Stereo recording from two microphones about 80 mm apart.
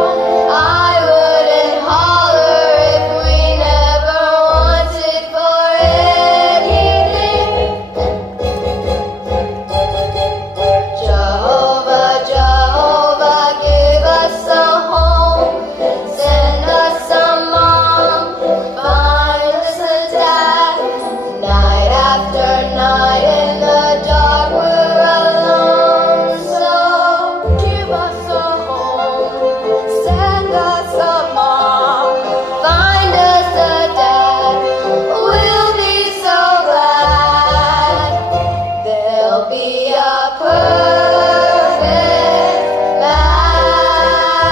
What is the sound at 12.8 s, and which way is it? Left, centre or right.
Music, left.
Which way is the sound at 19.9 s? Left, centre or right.
Right.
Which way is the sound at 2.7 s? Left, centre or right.
Left.